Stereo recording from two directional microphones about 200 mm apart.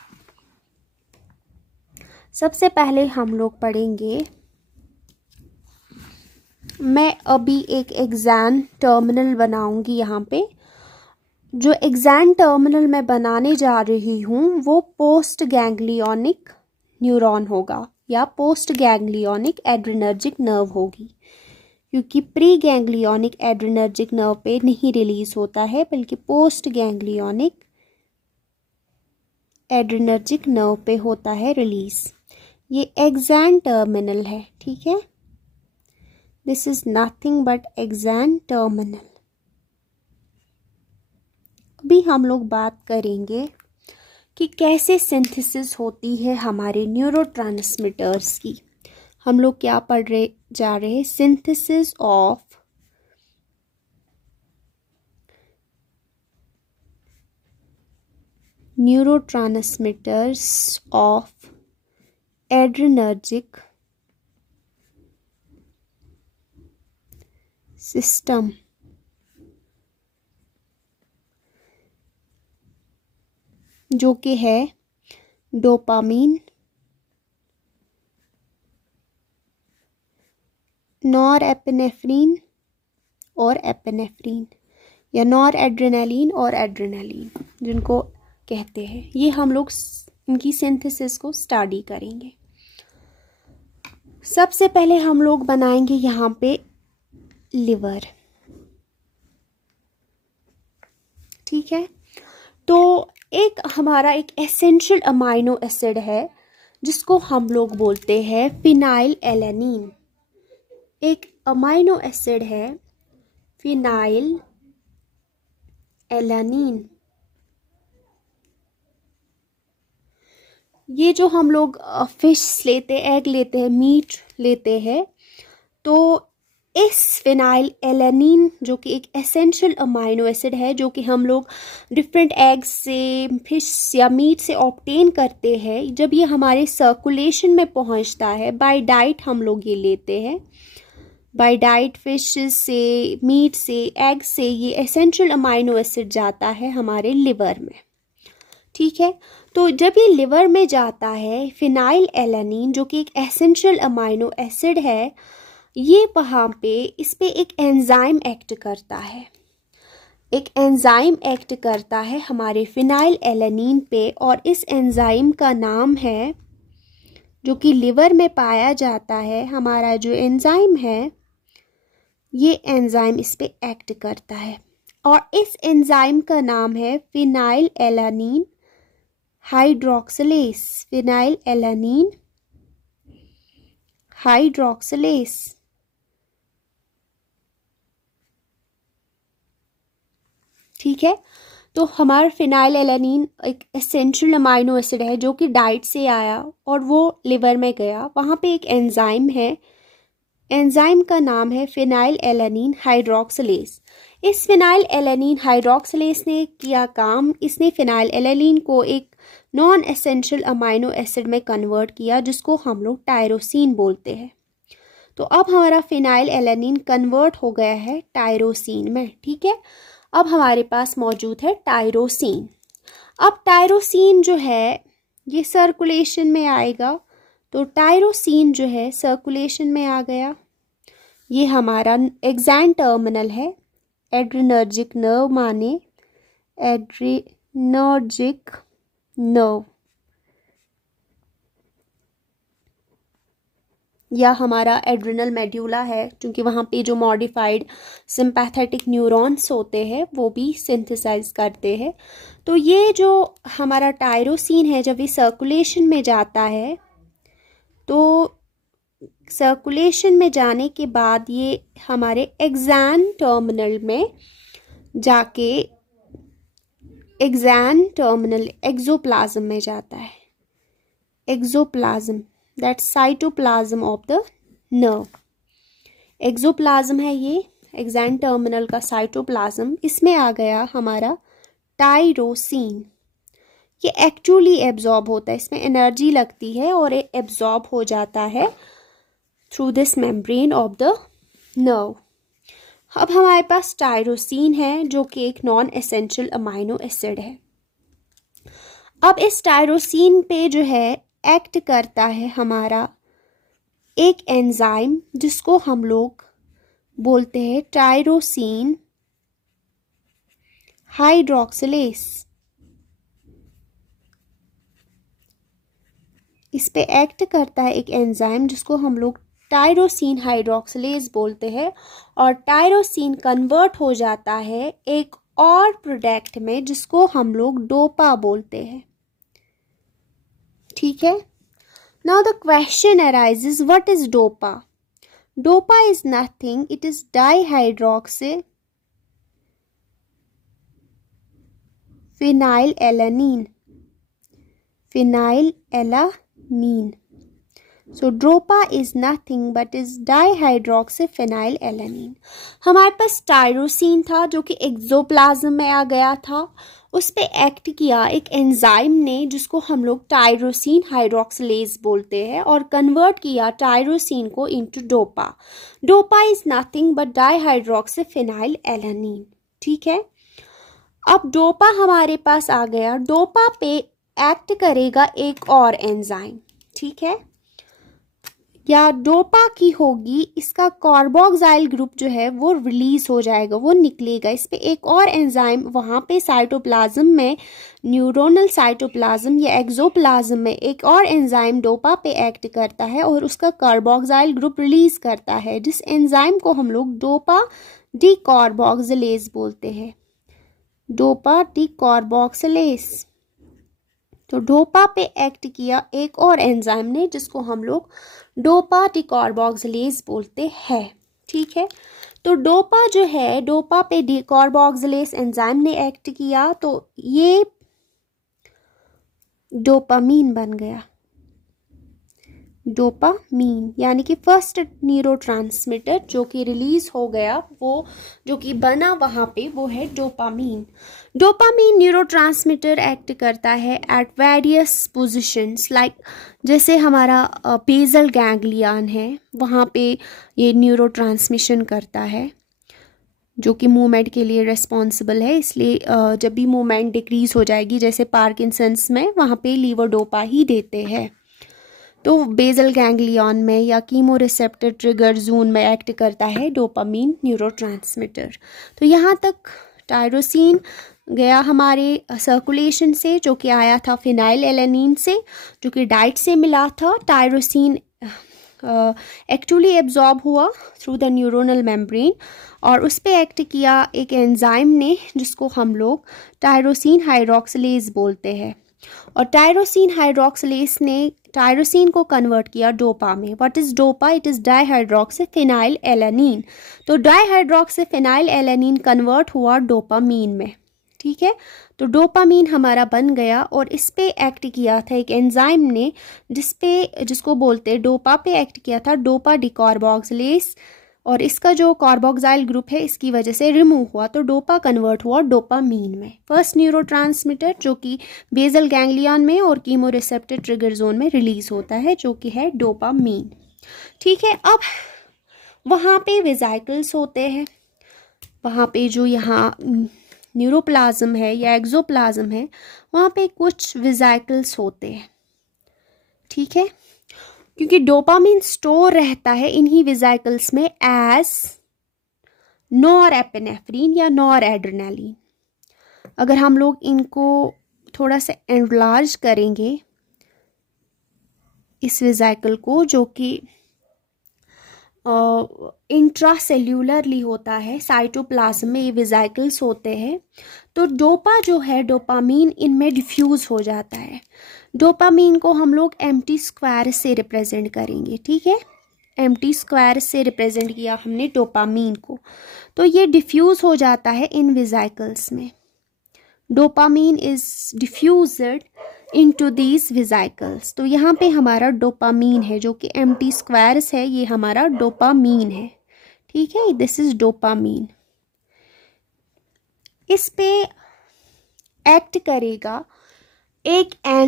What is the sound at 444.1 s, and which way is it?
A woman's voice, 55° left (ahead or behind).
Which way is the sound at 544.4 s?
50° left (ahead or behind).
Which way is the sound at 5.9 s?
20° left (ahead or behind).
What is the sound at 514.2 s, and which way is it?
Speech, 40° left (ahead or behind).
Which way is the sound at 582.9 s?
Centre (ahead or behind).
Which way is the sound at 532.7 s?
55° left (ahead or behind).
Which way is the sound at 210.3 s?
40° left (ahead or behind).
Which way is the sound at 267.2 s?
30° left (ahead or behind).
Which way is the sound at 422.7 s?
35° left (ahead or behind).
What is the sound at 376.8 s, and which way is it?
A woman's voice, 30° left (ahead or behind).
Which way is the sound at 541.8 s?
45° left (ahead or behind).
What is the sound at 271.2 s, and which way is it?
A woman's voice, 35° left (ahead or behind).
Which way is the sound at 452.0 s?
50° left (ahead or behind).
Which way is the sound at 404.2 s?
35° left (ahead or behind).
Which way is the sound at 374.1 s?
20° left (ahead or behind).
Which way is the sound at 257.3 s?
35° left (ahead or behind).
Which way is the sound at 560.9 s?
35° left (ahead or behind).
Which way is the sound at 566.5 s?
50° left (ahead or behind).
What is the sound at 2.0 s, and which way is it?
A woman's voice, 10° left (ahead or behind).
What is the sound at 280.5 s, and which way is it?
A woman's voice, 40° left (ahead or behind).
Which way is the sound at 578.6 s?
45° left (ahead or behind).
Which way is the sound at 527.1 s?
35° left (ahead or behind).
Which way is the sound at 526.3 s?
55° left (ahead or behind).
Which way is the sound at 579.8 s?
50° left (ahead or behind).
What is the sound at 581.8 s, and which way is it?
Speech, 40° left (ahead or behind).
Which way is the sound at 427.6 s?
40° left (ahead or behind).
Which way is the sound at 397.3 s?
40° left (ahead or behind).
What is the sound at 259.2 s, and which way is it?
Speech, 35° left (ahead or behind).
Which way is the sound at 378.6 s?
35° left (ahead or behind).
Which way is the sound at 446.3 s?
30° left (ahead or behind).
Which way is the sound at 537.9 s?
50° left (ahead or behind).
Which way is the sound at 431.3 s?
50° left (ahead or behind).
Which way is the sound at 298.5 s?
30° left (ahead or behind).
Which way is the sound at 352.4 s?
25° left (ahead or behind).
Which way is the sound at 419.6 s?
40° left (ahead or behind).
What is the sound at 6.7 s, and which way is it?
A woman's voice, 20° left (ahead or behind).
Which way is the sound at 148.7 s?
25° left (ahead or behind).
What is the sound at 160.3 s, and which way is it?
A woman's voice, 20° left (ahead or behind).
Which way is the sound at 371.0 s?
35° left (ahead or behind).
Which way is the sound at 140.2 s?
35° left (ahead or behind).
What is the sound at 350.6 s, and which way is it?
Speech, 40° left (ahead or behind).